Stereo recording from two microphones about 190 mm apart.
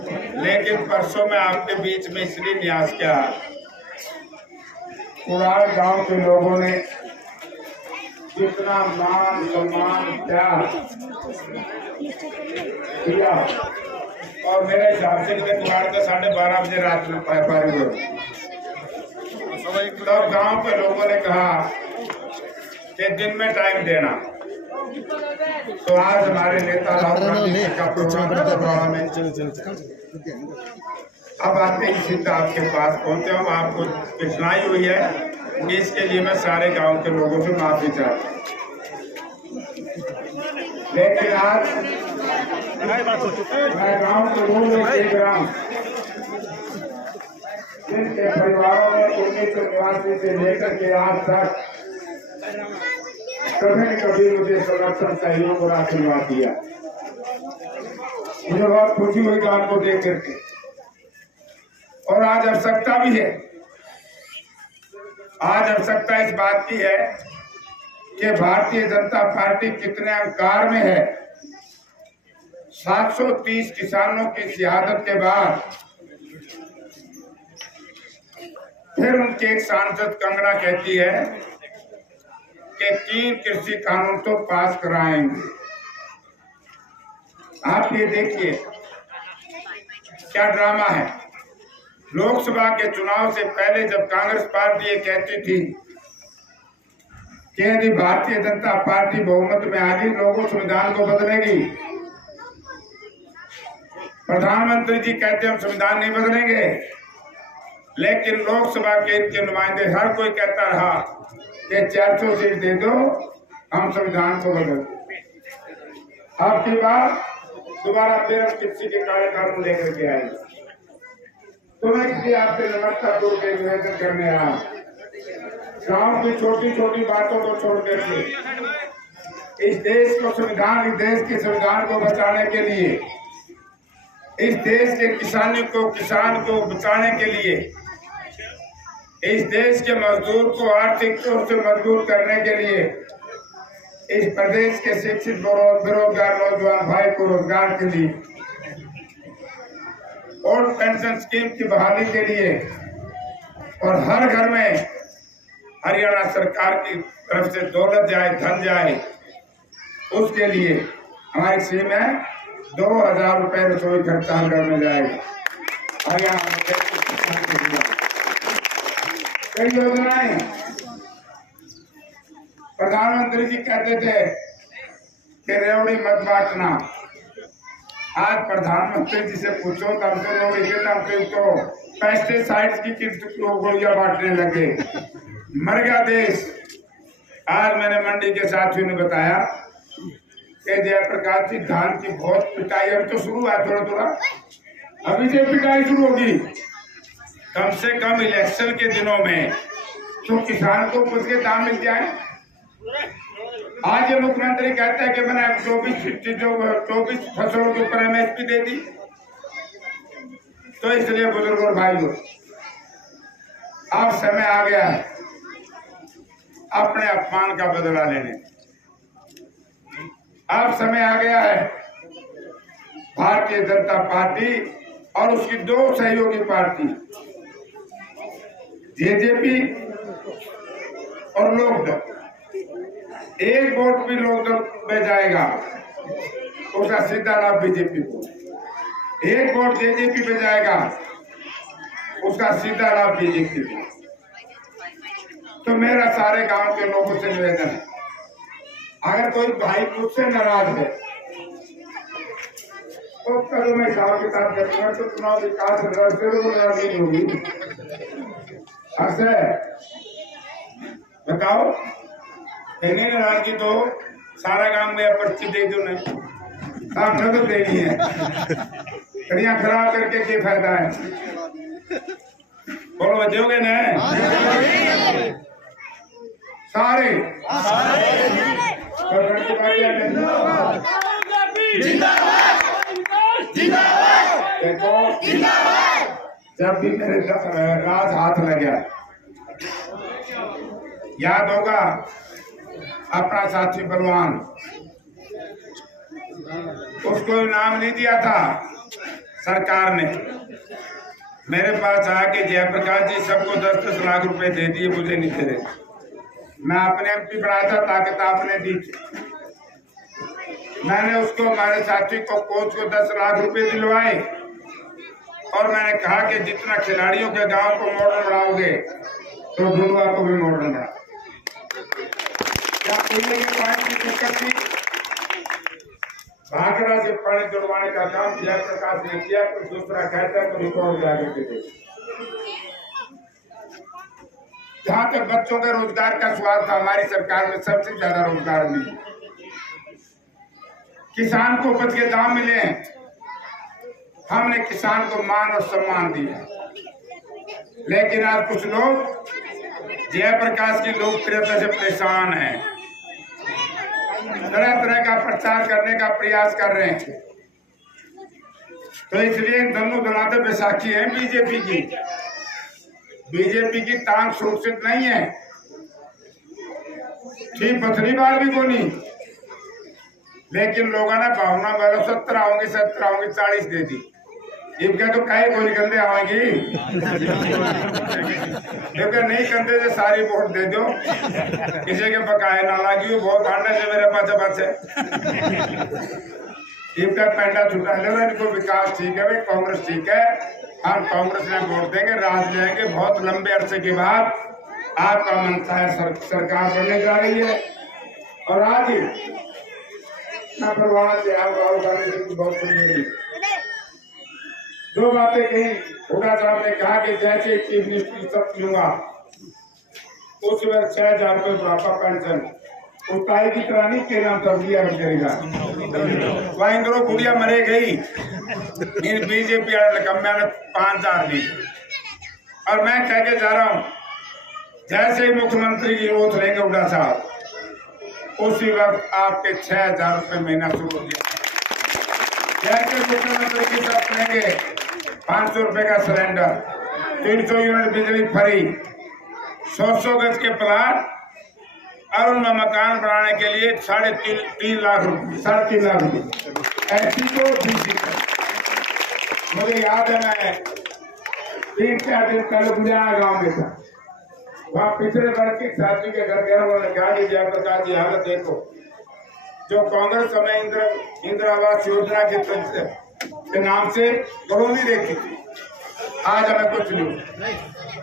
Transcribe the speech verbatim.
लेकिन परसों में आपके बीच में इसलिए न्यास किया, कुराड़ गांव के लोगों ने जितना मान सम्मान प्यार किया, और मेरे हिसाब से कुराड़ का साढ़े बारह बजे रात में पारी हुए, तब गांव के लोगों ने कहा कि दिन में टाइम देना। तो आज हमारे नेता राहुल गांधी का प्रोग्राम है। अब आते ही सीधा आपके पास पहुंचे हम, आपको कठिनाई हुई है, इसके लिए मैं सारे गांव के लोगों से माफी चाहता हूँ। लेकिन आज मैं गांव के लोगों में ग्राम जिनके परिवारों में उन्नीस सौ नवासी से लेकर के आज तक कभी न कभी मुझे समर्थन सहयोग और आशीर्वाद दिया। मुझे बहुत खुशी हुई आपको देख करके, और आज आवश्यकता भी है। आज आवश्यकता इस बात की है कि भारतीय जनता पार्टी कितने अंकार में है। सात सौ तीस किसानों की शहादत के बाद फिर उनके एक सांसद कंगना कहती है कि तीन कृषि कानून तो पास कराएंगे। आप ये देखिए क्या ड्रामा है। लोकसभा के चुनाव से पहले जब कांग्रेस पार्टी ये कहती थी कि यदि भारतीय जनता पार्टी बहुमत में आ गई, लोगों संविधान को बदलेगी, प्रधानमंत्री जी कहते हम संविधान नहीं बदलेंगे, लेकिन लोकसभा के इनके नुमाइंदे हर कोई कहता रहा कि चार सौ सीट दे दो, हम संविधान को बदल। अब की बार दोबारा फिर किसी के कार्यकाल लेकर के आए, तो मैं इसलिए आपसे नम्रता पूर्वक निवेदन करने आया। गांव की छोटी छोटी बातों को छोड़ करके इस देश को संविधान इस देश के संविधान को बचाने के लिए, इस देश के किसानी को किसान को बचाने के लिए, इस देश के मजदूर को आर्थिक तौर से मजबूत करने के लिए, इस प्रदेश के शिक्षित बेरोजगार नौजवान भाई को रोजगार के लिए और पेंशन स्कीम की बहाली के लिए, और हर घर में हरियाणा सरकार की तरफ से दौलत जाए, धन जाए, उसके लिए हमारी स्कीम है दो हजार रुपए रसोई खर्चा हर घर में जाएगा। हरियाणा कई योजनाएं प्रधानमंत्री जी कहते थे कि रेवड़ी मत बांटना। आज प्रधानमंत्री जी से पूछो तो हमसे रेवड़ी के नाम पे तो पेस्टिसाइड्स की गोलियां बांटने लगे। मर गया देश। आज मैंने मंडी के साथियों ने बताया कि जयप्रकाश जी धान की बहुत पिटाई अब तो शुरू है, थोड़ा थोड़ा अभी से पिटाई शुरू होगी। कम से कम इलेक्शन के दिनों में तो किसान को खुद के दाम मिल जाए। आज ये मुख्यमंत्री कहते हैं कि मैंने चौबीस चीजों चौबीस फसलों के ऊपर एम एस पी दे दी। तो इसलिए बुजुर्गों और भाइयों, अब समय आ गया है अपने अपमान का बदला लेने। अब समय आ गया है भारतीय जनता पार्टी और उसकी दो सहयोगी पार्टी जेजेपी और लोकदल, एक वोट भी लोकदल में जाएगा उसका सीधा लाभ बीजेपी को, एक वोट जेजेपी में जाएगा उसका सीधा लाभ बीजेपी को। तो मेरा सारे गांव के लोगों से निवेदन है, अगर कोई भाई मुझसे नाराज है तो कल मैं हिसाब किताब करूंगा तो चुनाव विकास नहीं होगी। अच्छा बताओ, नहीं नाराजगी तो सारा काम में पर्ची दे दो, नहीं सामने तो देनी है, कड़ियां खराब करके क्या फायदा है? बोलो बचोगे ना? सारे देखो, जब भी मेरे राज हाथ लगा, याद होगा अपना साथी बलवान, उसको इनाम नहीं दिया था सरकार ने, मेरे पास आके जयप्रकाश जी सबको दस दस लाख रुपए दे दिए, मुझे नहीं दे रहे। मैं अपने एमपी बनाया था, ताकत आपने दी, मैंने उसको हमारे साथी को कोच को दस लाख रुपए दिलवाए और मैंने कहा कि जितना खिलाड़ियों के गांव को मॉडल बनाओगे तो गुरुआ को भी मॉडल बना। क्या पीने के पानी की दिक्कत थी? भागरा से पानी जुड़वाने का काम जयप्रकाश ने किया, तो दूसरा कहता है तो रिकॉर्ड जाके दे दे। जहाँ तक बच्चों के रोजगार का सवाल था, हमारी सरकार में सबसे ज्यादा रोजगार मिले, किसान को उपज के दाम मिले, हमने किसान को मान और सम्मान दिया। लेकिन आज कुछ लोग जयप्रकाश की लोकप्रियता से परेशान हैं, तरह तरह का प्रचार करने का प्रयास कर रहे हैं। तो इसलिए इन दोनों धनाते बैसाखी है बीजेपी की, बीजेपी की टांग सुरक्षित नहीं है, ठीक पथरी बार भी कोनी, लेकिन लोगों ने भावना वालों सत्तर आओगे सत्तर आओगे चालीस दे दी, इनके तो कई को निकलते आवेंगी, नहीं करते थे सारी वोट दे दो, किसी के बकाए ना लगी हो, बहुत आने से मेरे पास बचे इनका पेंडा छुटा लेगा, इनको विकास ठीक है, कांग्रेस ठीक है, हम कांग्रेस में वोट देंगे, राज लेंगे। बहुत लंबे अरसे के बाद आपका मनसा है सर, सरकार बनने जा रही है। और आज ही मैं परिवार से आप राहुल गांधी जी की बहुत सुनिए, दो बातें कही। हुड्डा साहब ने कहा कि जैसे चीफ मिनिस्टर सब लूंगा उस वक्त छह हजार रुपये बुढ़ापा पेंशन उताई की तरह नहीं के नाम सब दिया करेगा, वहीं बुढ़िया मरे गई, इन बीजेपी वाले निकम्मे ने पांच हजार दी। और मैं कह के जा रहा हूँ, जैसे ही मुख्यमंत्री की ओथ लेंगे हुड्डा साहब, उसी वक्त आपके छह हजार रुपये महीना शुरू हो गया। जैसे मुख्यमंत्री की शपथ लेंगे, पाँच सौ रुपए का सिलेंडर, तीन सौ यूनिट बिजली फ्री, सौ सौ गज के प्लाट और उनमें मकान बनाने के लिए साढ़े तीन तीन लाख रुपये साढ़े तीन लाख रुपये ऐसी को मुझे याद है, मैं तीन चार दिन पहले गुजरात गाँव में था, वहाँ पिछले वर्ग के साथी के घर गया, उन्होंने कहा कि जयप्रकाश की हालत देखो, जो कांग्रेस समय इंदिरा इंदिरा आवास योजना के, के नाम से कॉलोनी देखी थी, आज हमें कुछ नहीं।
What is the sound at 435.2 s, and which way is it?
A man's voice, centre (ahead or behind).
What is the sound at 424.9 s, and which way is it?
A man's voice, centre (ahead or behind).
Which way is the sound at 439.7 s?
5° right (ahead or behind).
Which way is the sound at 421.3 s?
55° right (ahead or behind).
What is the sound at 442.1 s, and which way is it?
A man's voice, centre (ahead or behind).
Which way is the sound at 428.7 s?
5° right (ahead or behind).